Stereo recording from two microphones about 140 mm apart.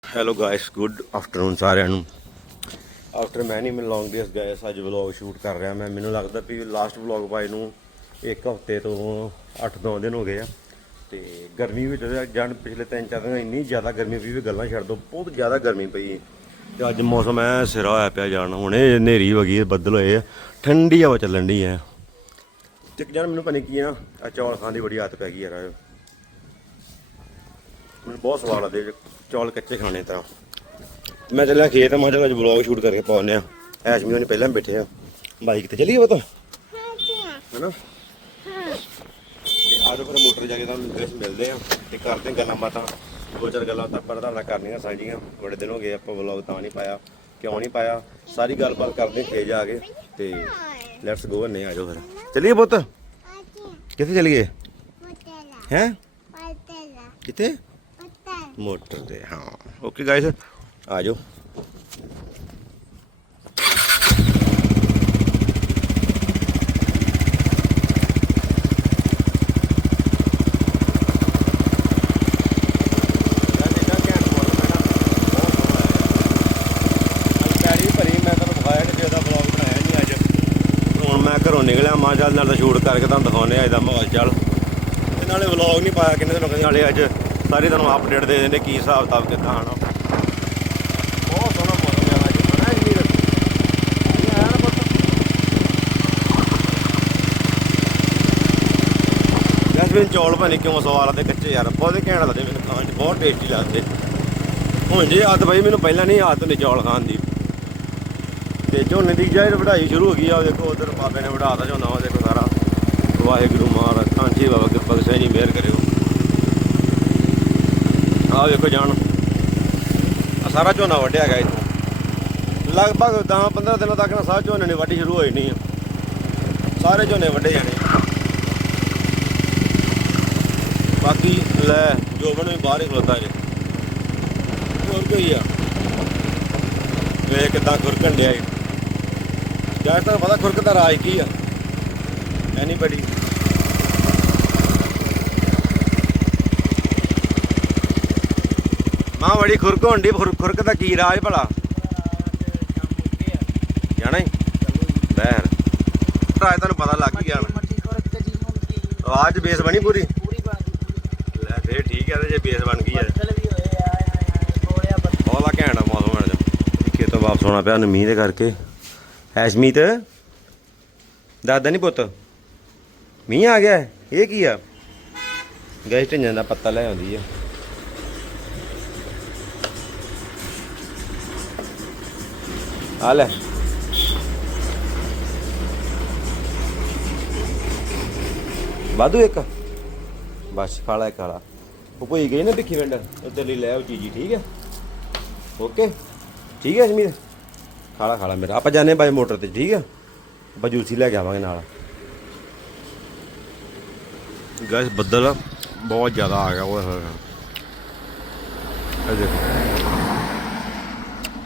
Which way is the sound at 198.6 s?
20° right (ahead or behind).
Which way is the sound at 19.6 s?
30° right (ahead or behind).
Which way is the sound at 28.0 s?
15° left (ahead or behind).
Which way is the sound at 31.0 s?
40° right (ahead or behind).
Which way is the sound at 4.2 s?
40° left (ahead or behind).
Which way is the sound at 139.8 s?
40° right (ahead or behind).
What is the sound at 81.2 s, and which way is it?
Speech, 45° right (ahead or behind).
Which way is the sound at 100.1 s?
40° right (ahead or behind).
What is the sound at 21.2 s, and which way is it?
Speech, 25° right (ahead or behind).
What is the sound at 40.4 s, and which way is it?
Speech, 70° left (ahead or behind).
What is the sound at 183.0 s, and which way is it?
Speech, 10° right (ahead or behind).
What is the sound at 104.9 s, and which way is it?
Speech, 40° right (ahead or behind).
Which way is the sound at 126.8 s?
40° right (ahead or behind).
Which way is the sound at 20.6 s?
Centre (ahead or behind).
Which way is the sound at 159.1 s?
10° left (ahead or behind).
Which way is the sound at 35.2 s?
75° right (ahead or behind).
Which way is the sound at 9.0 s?
35° left (ahead or behind).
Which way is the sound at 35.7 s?
50° right (ahead or behind).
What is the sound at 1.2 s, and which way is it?
Speech, 25° left (ahead or behind).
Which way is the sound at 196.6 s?
20° left (ahead or behind).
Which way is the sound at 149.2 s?
5° left (ahead or behind).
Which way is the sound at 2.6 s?
55° left (ahead or behind).